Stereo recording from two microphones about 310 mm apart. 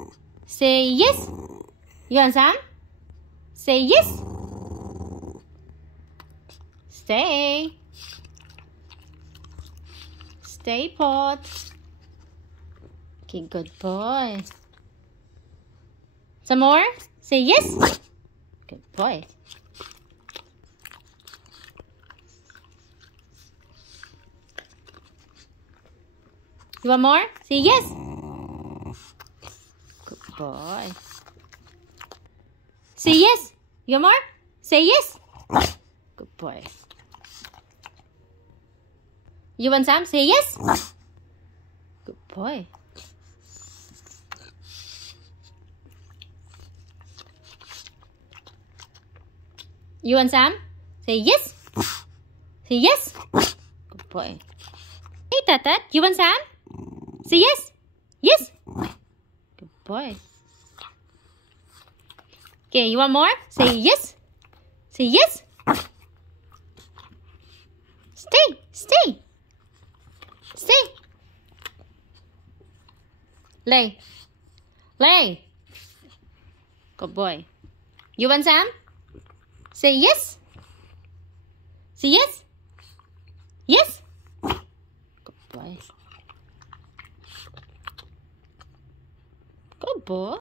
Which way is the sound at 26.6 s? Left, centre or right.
Centre.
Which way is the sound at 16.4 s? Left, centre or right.
Centre.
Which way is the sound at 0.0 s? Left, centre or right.
Centre.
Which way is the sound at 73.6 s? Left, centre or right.
Centre.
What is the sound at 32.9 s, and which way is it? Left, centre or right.
A woman's voice, centre.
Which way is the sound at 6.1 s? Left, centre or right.
Right.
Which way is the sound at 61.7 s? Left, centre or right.
Centre.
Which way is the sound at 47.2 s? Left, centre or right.
Centre.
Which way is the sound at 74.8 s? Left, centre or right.
Centre.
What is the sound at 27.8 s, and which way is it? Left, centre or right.
Dog, centre.